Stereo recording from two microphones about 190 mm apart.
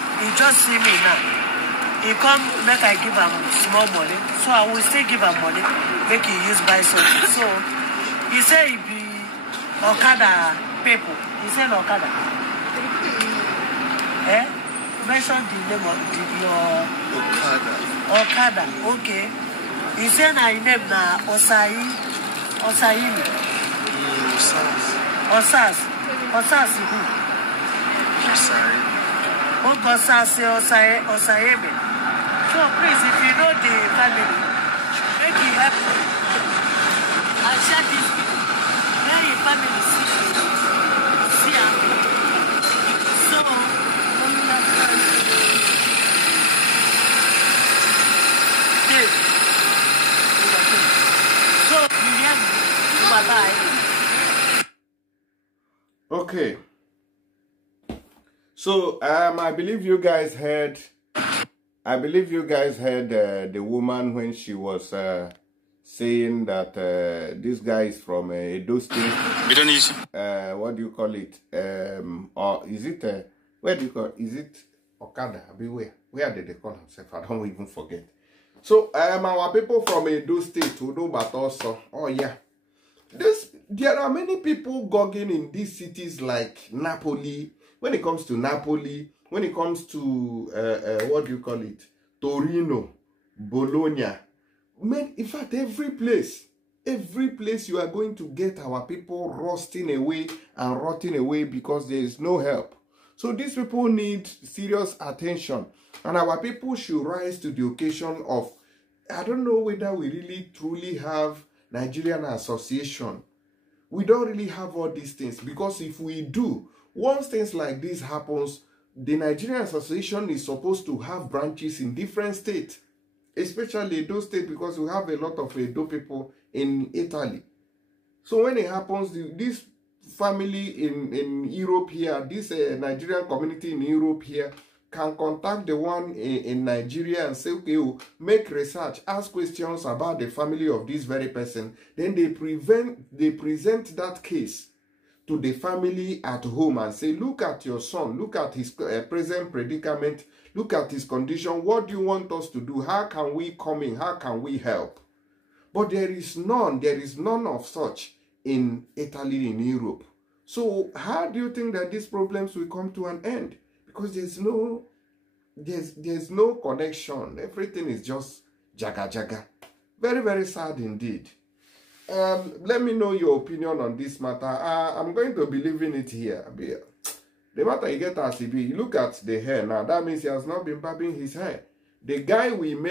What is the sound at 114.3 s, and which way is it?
Speech, centre (ahead or behind).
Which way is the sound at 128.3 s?
5° right (ahead or behind).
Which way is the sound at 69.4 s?
30° right (ahead or behind).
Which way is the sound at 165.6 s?
Centre (ahead or behind).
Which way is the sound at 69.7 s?
5° right (ahead or behind).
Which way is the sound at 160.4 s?
Centre (ahead or behind).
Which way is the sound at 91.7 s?
5° right (ahead or behind).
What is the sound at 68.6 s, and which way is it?
Speech, 10° right (ahead or behind).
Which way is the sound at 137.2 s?
Centre (ahead or behind).